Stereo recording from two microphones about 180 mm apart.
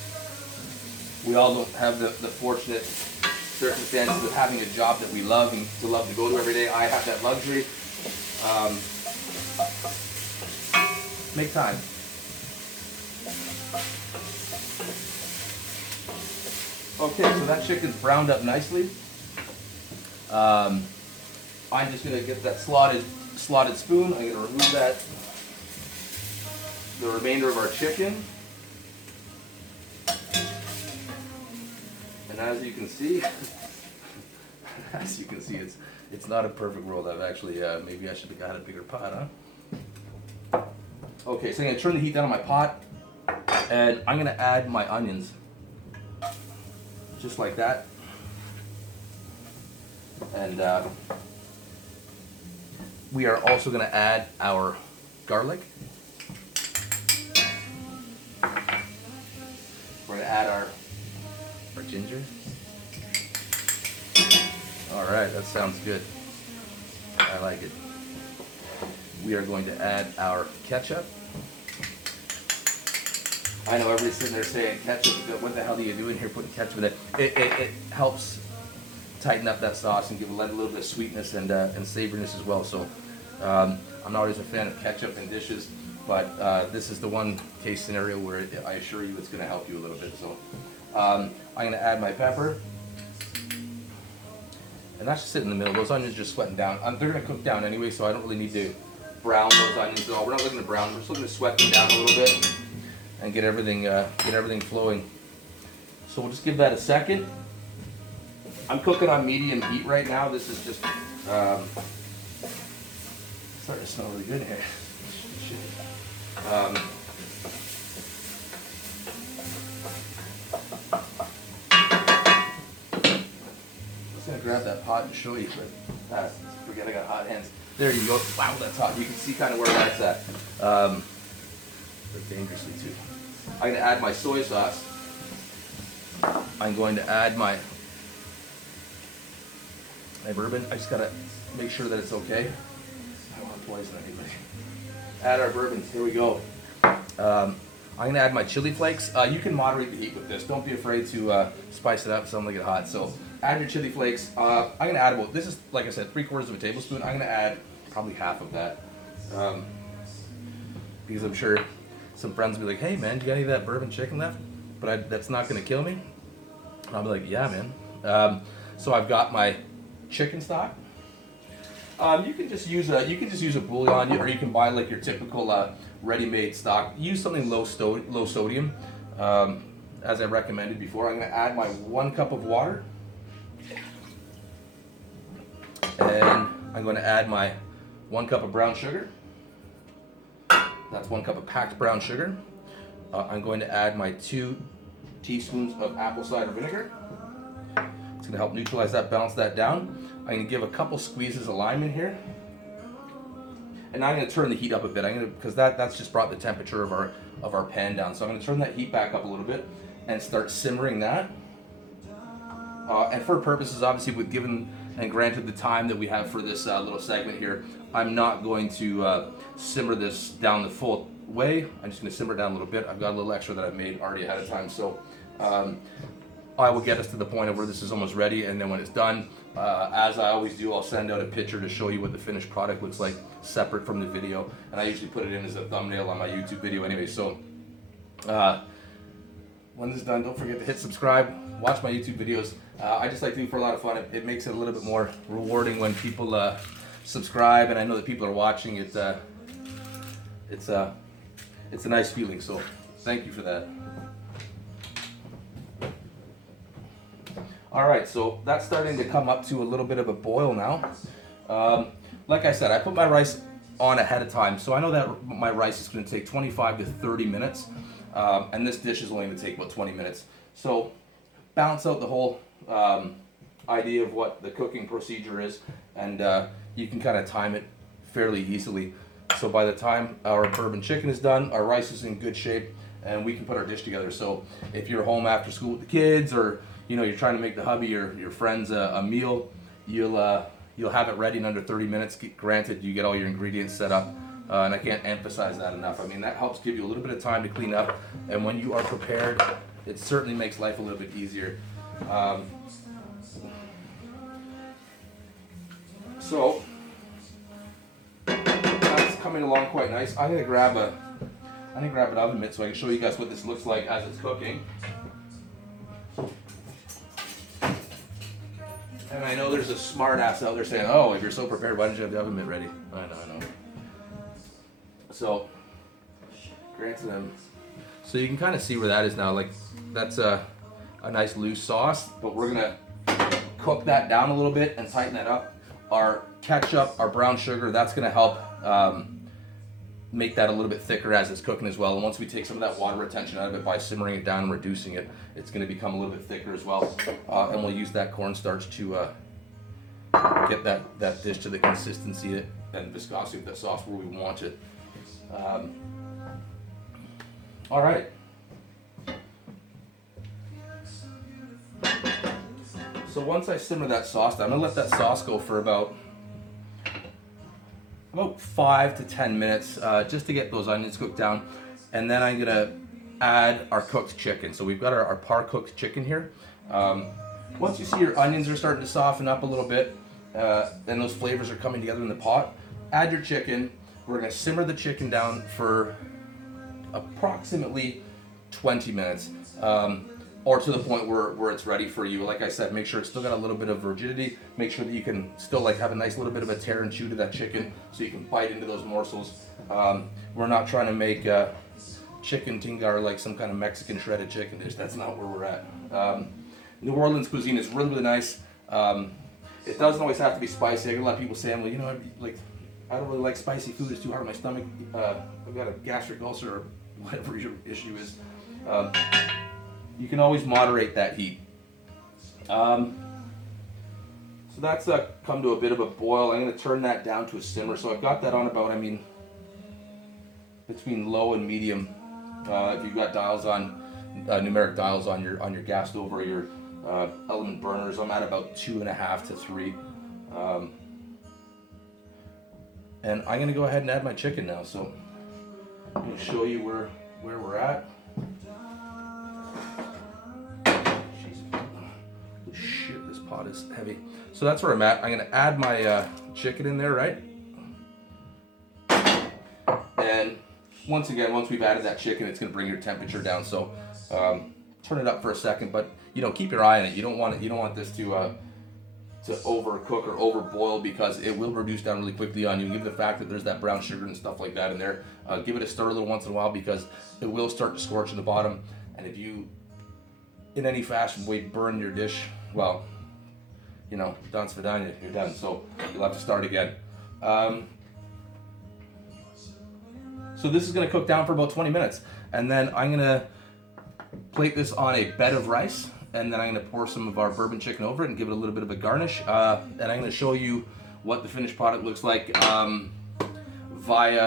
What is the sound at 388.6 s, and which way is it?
Speech, 20° right (ahead or behind).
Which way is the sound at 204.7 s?
20° right (ahead or behind).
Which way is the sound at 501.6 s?
15° right (ahead or behind).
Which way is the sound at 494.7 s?
20° right (ahead or behind).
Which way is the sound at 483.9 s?
20° right (ahead or behind).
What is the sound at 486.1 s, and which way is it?
Speech, 20° right (ahead or behind).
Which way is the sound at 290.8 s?
20° right (ahead or behind).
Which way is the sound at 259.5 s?
20° right (ahead or behind).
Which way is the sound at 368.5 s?
20° right (ahead or behind).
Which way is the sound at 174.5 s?
25° right (ahead or behind).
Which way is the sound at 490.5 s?
20° right (ahead or behind).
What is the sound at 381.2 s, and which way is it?
Speech, 25° right (ahead or behind).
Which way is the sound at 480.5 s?
25° right (ahead or behind).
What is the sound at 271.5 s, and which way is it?
Speech, 20° right (ahead or behind).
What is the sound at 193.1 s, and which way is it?
Speech, 20° right (ahead or behind).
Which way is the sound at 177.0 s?
20° right (ahead or behind).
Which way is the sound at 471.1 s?
25° right (ahead or behind).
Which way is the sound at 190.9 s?
20° right (ahead or behind).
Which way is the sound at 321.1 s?
20° right (ahead or behind).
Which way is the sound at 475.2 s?
20° right (ahead or behind).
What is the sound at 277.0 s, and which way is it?
Speech, 20° right (ahead or behind).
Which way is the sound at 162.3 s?
20° right (ahead or behind).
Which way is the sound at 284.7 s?
25° right (ahead or behind).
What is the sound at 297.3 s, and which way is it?
Speech, 20° right (ahead or behind).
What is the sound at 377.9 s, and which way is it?
Speech, 25° left (ahead or behind).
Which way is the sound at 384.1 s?
20° right (ahead or behind).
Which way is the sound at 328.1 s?
25° right (ahead or behind).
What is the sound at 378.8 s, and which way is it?
Speech, 25° right (ahead or behind).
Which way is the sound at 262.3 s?
25° right (ahead or behind).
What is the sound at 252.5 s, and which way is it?
Speech, 20° right (ahead or behind).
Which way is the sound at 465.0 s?
20° right (ahead or behind).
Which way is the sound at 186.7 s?
20° right (ahead or behind).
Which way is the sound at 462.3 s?
20° right (ahead or behind).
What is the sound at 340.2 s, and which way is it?
Speech, 20° right (ahead or behind).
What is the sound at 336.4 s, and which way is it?
Speech, 20° right (ahead or behind).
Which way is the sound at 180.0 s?
20° right (ahead or behind).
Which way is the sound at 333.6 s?
20° right (ahead or behind).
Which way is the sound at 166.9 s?
20° right (ahead or behind).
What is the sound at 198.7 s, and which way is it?
Speech, 20° right (ahead or behind).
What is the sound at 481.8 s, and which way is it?
Speech, 25° right (ahead or behind).